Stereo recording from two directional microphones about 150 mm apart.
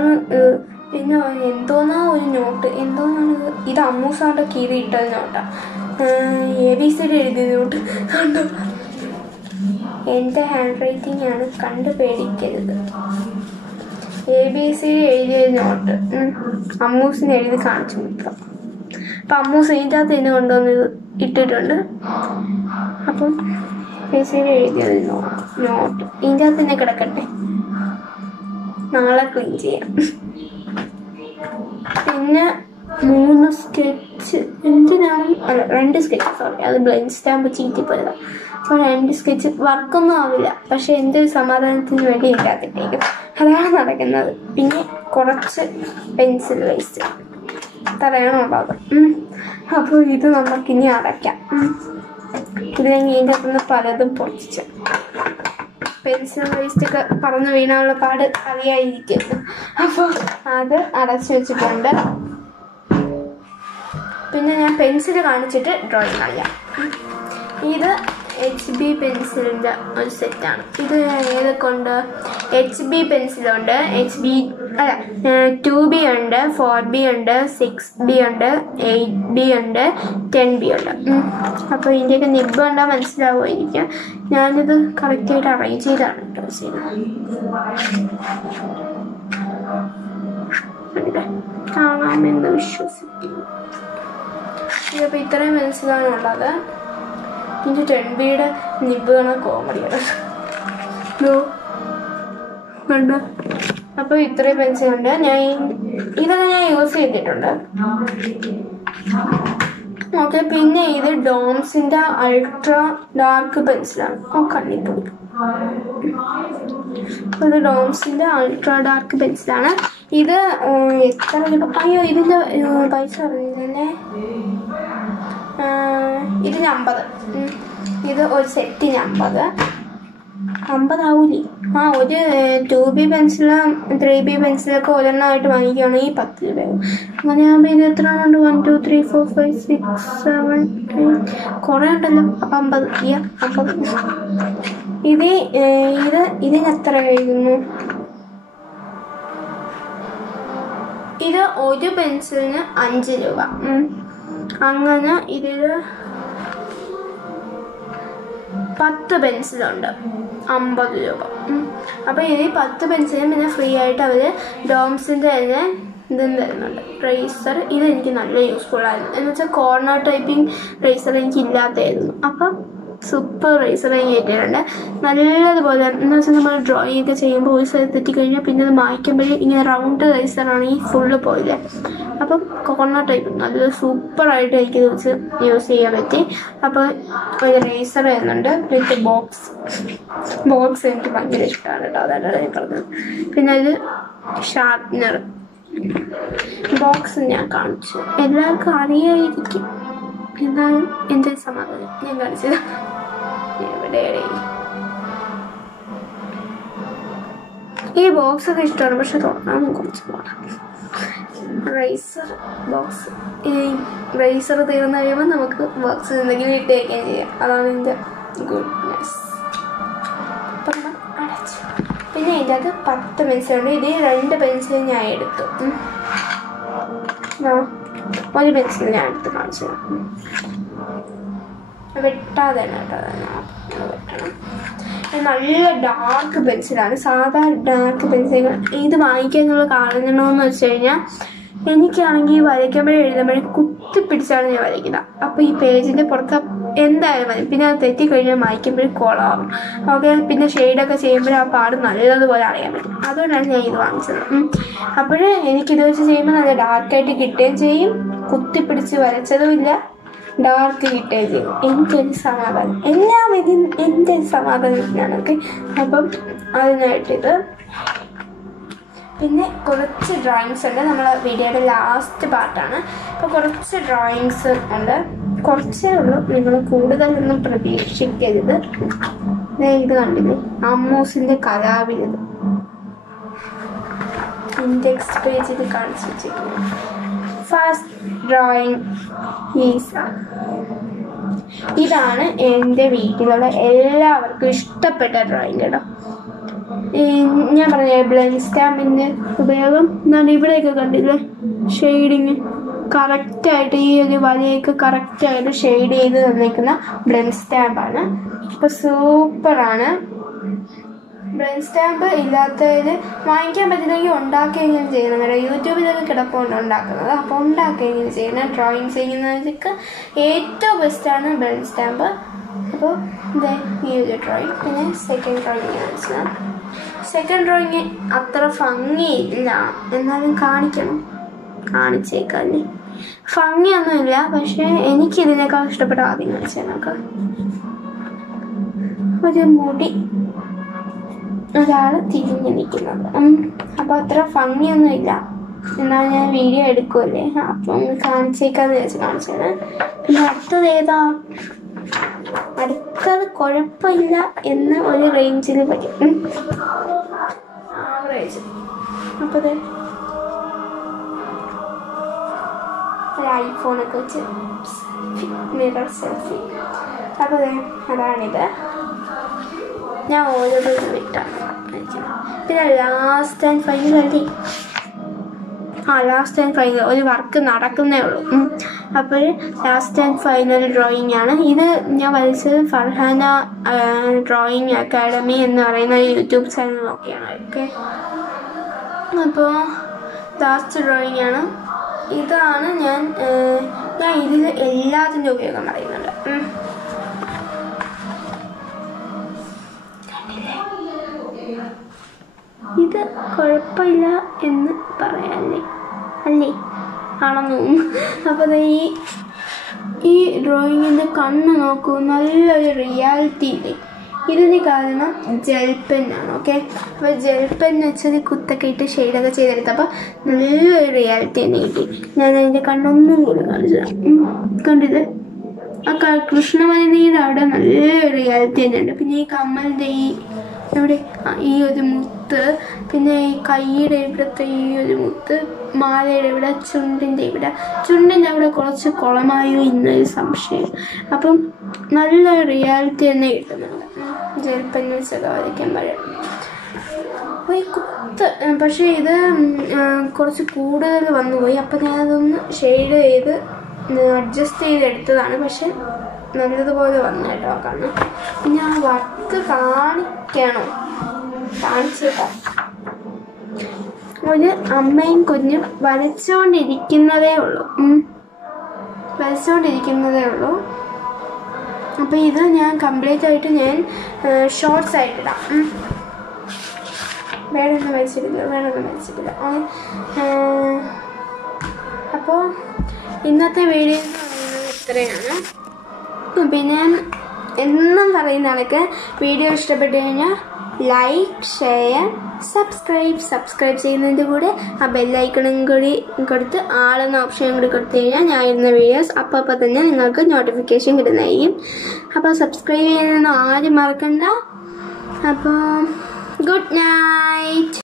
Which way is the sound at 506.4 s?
25° right (ahead or behind).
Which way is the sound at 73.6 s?
25° left (ahead or behind).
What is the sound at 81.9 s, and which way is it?
A woman's voice, 20° left (ahead or behind).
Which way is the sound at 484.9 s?
Centre (ahead or behind).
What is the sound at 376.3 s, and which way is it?
A woman's voice, 25° left (ahead or behind).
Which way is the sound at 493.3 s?
20° right (ahead or behind).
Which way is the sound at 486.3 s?
25° right (ahead or behind).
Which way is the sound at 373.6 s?
25° left (ahead or behind).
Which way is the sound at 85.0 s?
20° left (ahead or behind).